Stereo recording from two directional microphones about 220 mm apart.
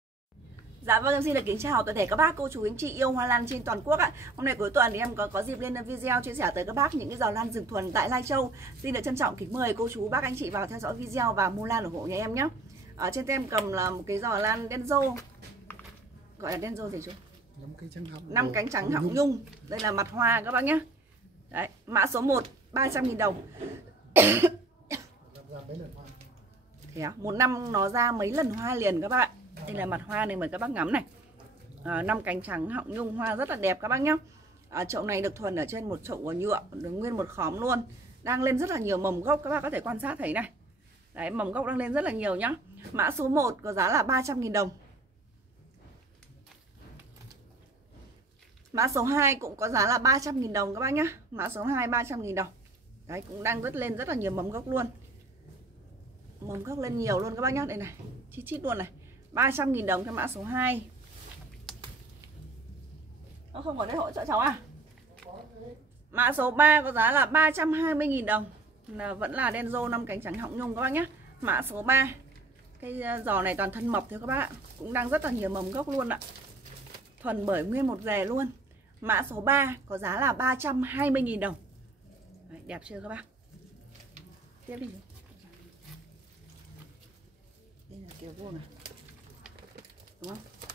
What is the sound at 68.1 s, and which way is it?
Speech, 10° right (ahead or behind).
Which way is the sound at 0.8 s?
10° right (ahead or behind).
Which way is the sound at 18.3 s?
15° right (ahead or behind).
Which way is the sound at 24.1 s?
10° right (ahead or behind).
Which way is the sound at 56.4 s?
10° right (ahead or behind).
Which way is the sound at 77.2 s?
10° right (ahead or behind).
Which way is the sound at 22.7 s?
15° right (ahead or behind).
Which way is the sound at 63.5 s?
20° right (ahead or behind).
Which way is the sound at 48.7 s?
15° right (ahead or behind).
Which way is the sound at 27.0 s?
15° right (ahead or behind).